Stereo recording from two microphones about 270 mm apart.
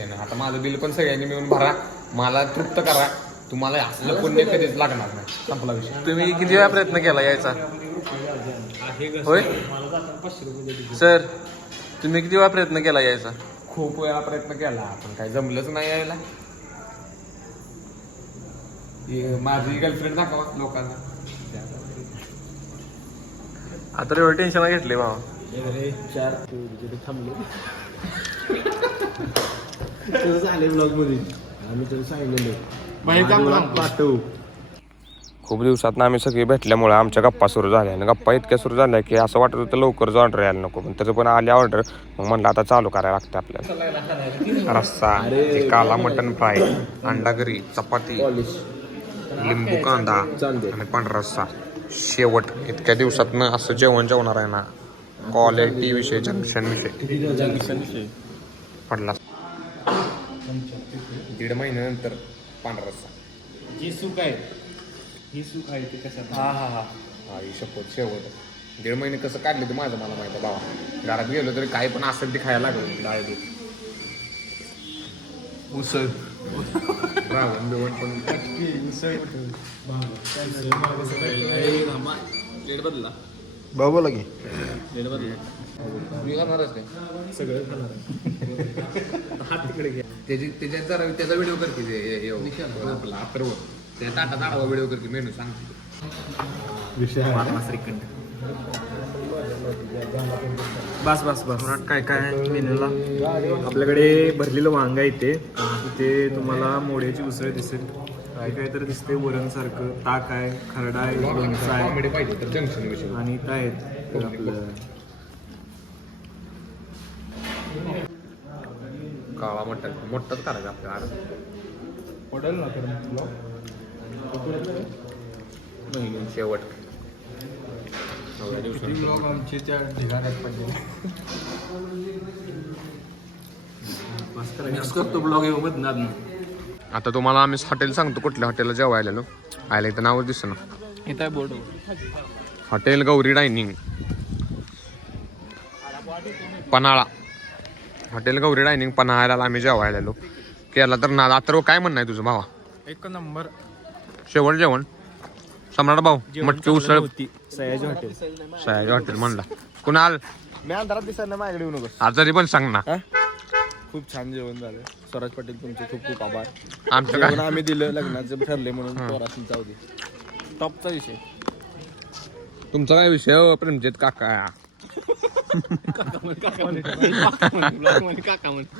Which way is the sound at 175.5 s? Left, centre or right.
Centre.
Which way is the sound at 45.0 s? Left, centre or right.
Centre.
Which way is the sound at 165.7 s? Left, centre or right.
Left.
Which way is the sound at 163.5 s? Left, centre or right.
Left.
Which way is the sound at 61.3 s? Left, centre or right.
Centre.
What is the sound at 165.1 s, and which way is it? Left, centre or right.
Speech, centre.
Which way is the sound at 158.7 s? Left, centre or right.
Centre.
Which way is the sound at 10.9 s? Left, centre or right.
Centre.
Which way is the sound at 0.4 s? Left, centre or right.
Centre.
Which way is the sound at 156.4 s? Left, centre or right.
Centre.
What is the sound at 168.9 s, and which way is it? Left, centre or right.
Speech, centre.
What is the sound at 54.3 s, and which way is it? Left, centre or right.
A man's voice, centre.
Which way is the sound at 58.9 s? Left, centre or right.
Centre.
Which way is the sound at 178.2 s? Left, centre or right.
Right.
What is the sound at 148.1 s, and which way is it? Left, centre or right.
Speech, centre.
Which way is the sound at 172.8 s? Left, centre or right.
Right.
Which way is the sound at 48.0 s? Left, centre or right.
Centre.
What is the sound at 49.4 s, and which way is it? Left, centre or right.
Speech, right.